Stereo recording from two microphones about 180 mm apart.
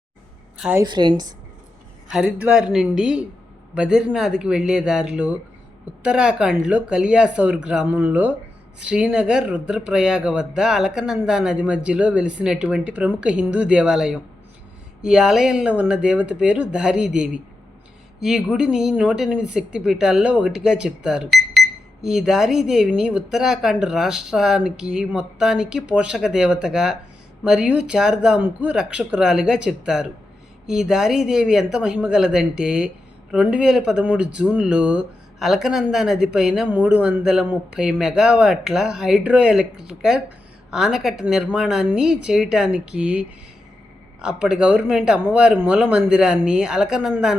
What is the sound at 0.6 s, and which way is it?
A woman's voice, 10° right (ahead or behind).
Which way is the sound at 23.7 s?
5° right (ahead or behind).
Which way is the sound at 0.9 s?
25° right (ahead or behind).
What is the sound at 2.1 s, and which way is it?
Speech, 5° right (ahead or behind).